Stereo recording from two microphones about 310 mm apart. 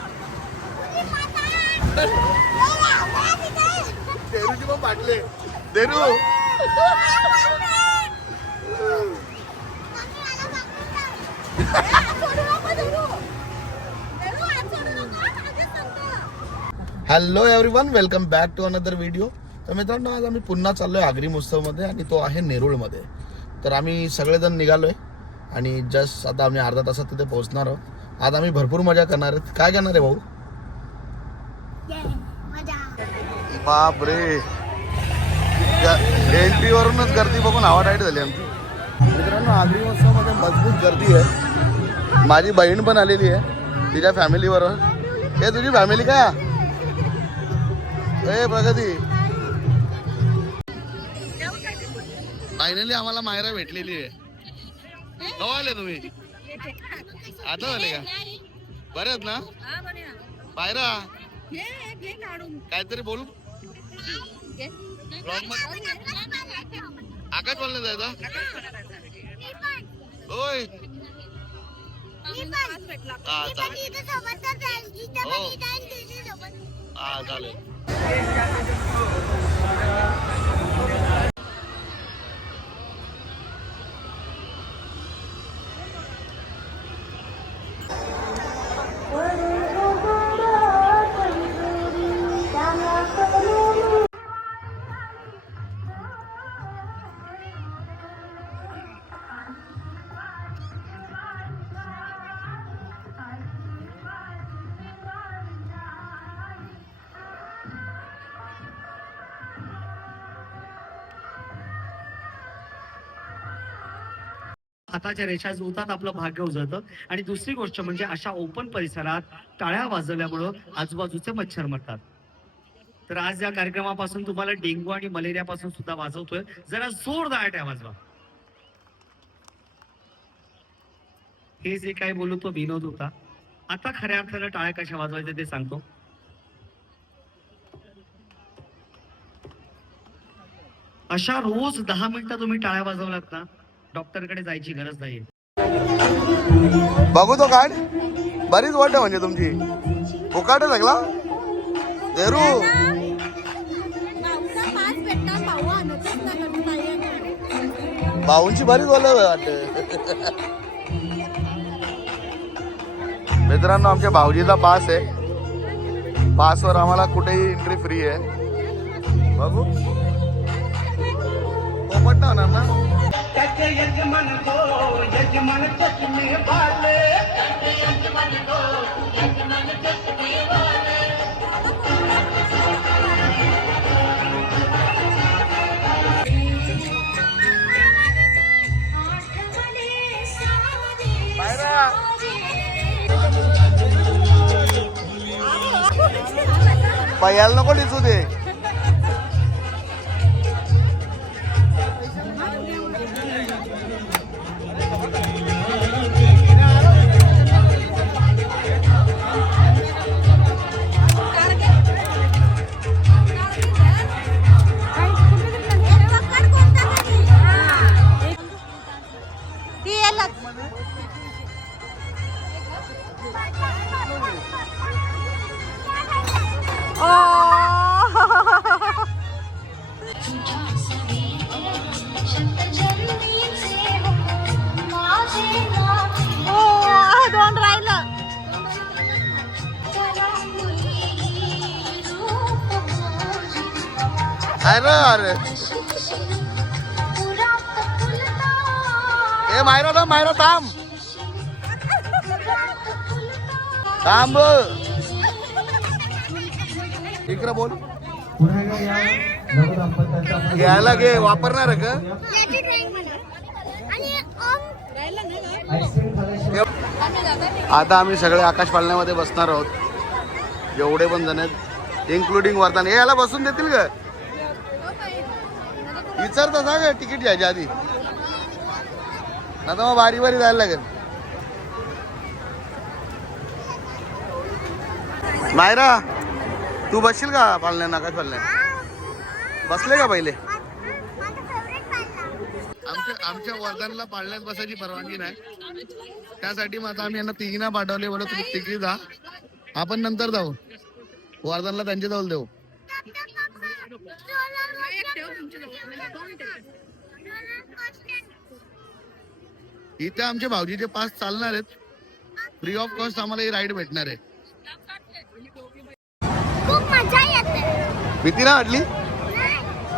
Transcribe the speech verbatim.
देरूची पण फाटले. देरू hello everyone, welcome back to another video. तर मित्रांनो, आज आम्ही पुन्हा चाललोय आगरी महोत्सवमध्ये आणि तो आहे नेरूळमध्ये. तर आम्ही सगळेजण निघालोय आणि जस्ट आता आम्ही अर्धा तासात तिथे पोहोचणार आहोत. आज आम्ही भरपूर मजा करणार आहेत. काय करणार आहे भाऊ? बाप रे, एंट्री वरूनच गर्दी बघून हवा टाईट झाली आमची. मित्रांनो, आगरी महोत्सवमध्ये मजबूत गर्दी आहे. माझी बहीण पण आलेली आहे तिच्या फॅमिलीबरोबर. हे तुझी फॅमिली का? ए प्रगती, फायनली आम्हाला मायरा भेटलेली आहे. केव्हा आले तुम्ही? आता झाले का? बरेच ना मायरा? काहीतरी बोलू. आकाश बोलण्यात जायचा होय. हा चालेल, हा चालेल. हाताच्या रेषा जुळतात आपलं भाग्य उजळतं. आणि दुसरी गोष्ट म्हणजे अशा ओपन परिसरात टाळ्या वाजवल्यामुळं आजूबाजूचे मच्छर मरतात. तर आज या कार्यक्रमापासून तुम्हाला डेंग्यू आणि मलेरिया पासून सुद्धा वाजवतोय. जरा जोरदार टाळ्या वाजवा. हे जे काय बोलू तो विनोद होता. आता खऱ्या अर्थानं टाळ्या कशा वाजवायच्या ते सांगतो. अशा रोज दहा मिनिटं तुम्ही टाळ्या वाजवलात ना, डॉक्टरकडे जायची गरज नाही. बघू तो कार्ड, बरीच वाट म्हणजे तुमची. फुकाट लागला देरू. भाऊंची बरीच वाट वाटते. मित्रांनो आमच्या भाऊजीचा पास आहे, पासवर आम्हाला कुठेही एंट्री फ्री आहे. बाबू पोपट ना होणार ना. पायाला नको दिसू दे. अरे अरे ए मायरा थांब, मायरा थांब थांब इकडे बोल. घ्यायला घे, वापरणार आहे का? आता आम्ही सगळे आकाश पाळण्यामध्ये बसणार आहोत, जेवढे पण जण आहेत इन्क्लुडिंग वरताना. हे याला बसून देतील का? विचारता सांग तिकीट घ्यायच्या आधी, आता मग बारी बारी जायला लागेल. मायरा तू बसशील का पाळण्यात, आकाश पाळण्यात बसले का पहिले? आमच्या आमच्या वर्धनला पाळण्यात बसायची परवानगी नाही, त्यासाठी मग आता आम्ही यांना तिघींना पाठवले. बोलत तुम्ही तिघी जा, आपण नंतर जाऊ वर्धनला त्यांच्या जवळ देऊ. इथे आमचे भाऊजीचे पास चालणार आहेत, फ्री ऑफ कॉस्ट आम्हाला ही राईड भेटणार आहे. खूप मजा येते. भीती ना वाटली?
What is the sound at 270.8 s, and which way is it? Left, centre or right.
A man's voice, centre.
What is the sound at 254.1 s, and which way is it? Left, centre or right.
A man's voice, centre.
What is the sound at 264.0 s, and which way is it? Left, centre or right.
Children playing, centre.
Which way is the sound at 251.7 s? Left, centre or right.
Left.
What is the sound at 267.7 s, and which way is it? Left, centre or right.
A man's voice, centre.